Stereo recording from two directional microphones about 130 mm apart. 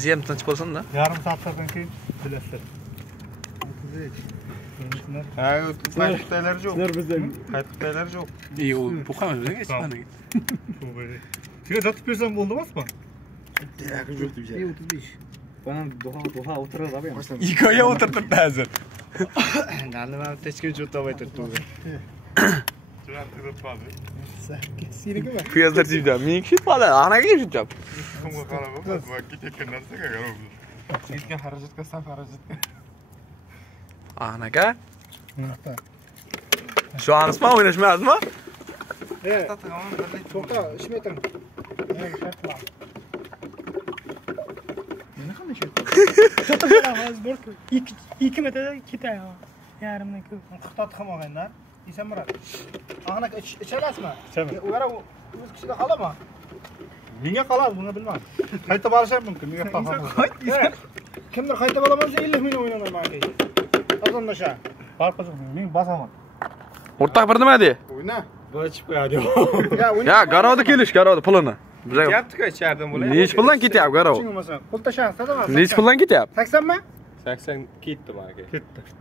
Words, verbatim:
Hem tinch bo'lsin-da. Yarim soatdan keyin bilasizlar. Ha, qaytiblar yo'q. Sizlar bizdan qaytiblar yo'q. Yo'q, bu ham bizga hech qanday. Siz sotib bersam bo'ldi emasmi? Direkt yo'q deb ey o'ttiz besh. Bana duha duha o'tiradi abi. Ikoya o'tirtirdi hozir. Nima hech kim cho'tib o'tirdi. Jurat qilib qoldi. sakkiz. Piyazlar jibda. Men kishi bola, anaga ketib. Kimga qarab, va ketayotgan narsaga qarab. Ketgan xarajat qilsam xarajatga. Anaga? Shu ansma o'ynashmaydimi? Eh, to'xta, ishmaytim. Men shartman. Meni qanday shartman? Hozir bir ikki metrda ketay. Yarimdan ko'p. Qiqtat qilmaganda. Isam Murat. Anaga ichalasizmi? Ichaman. Ular o'z kishiga qolama. Menga qoladi, buni bilmadim. Qaytib olishim mumkin. Menga qoladi. Kimdir qaytib olamansa ellik ming o'ynaman men. Qozonmasha. Farqi yo'q. Men bosaman. O'rtoq bir nima de? O'yna. Bo'chib qo'yadi. Ya, garovda kelish, garovda pulini. Ketyapti-ku icharidan bo'ladi. Nech puldan ketyapti garov? Pul tashang, sadaqasi. Nech puldan ketyapti? sakson mi? sakson ketdi menga. Ketdi.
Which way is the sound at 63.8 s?
Centre (ahead or behind).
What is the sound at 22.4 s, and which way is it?
Throat clearing, 15° left (ahead or behind).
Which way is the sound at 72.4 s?
5° left (ahead or behind).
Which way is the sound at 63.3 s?
10° left (ahead or behind).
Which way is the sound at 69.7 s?
30° left (ahead or behind).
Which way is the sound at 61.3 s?
70° left (ahead or behind).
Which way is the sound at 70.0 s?
10° left (ahead or behind).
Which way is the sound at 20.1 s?
5° right (ahead or behind).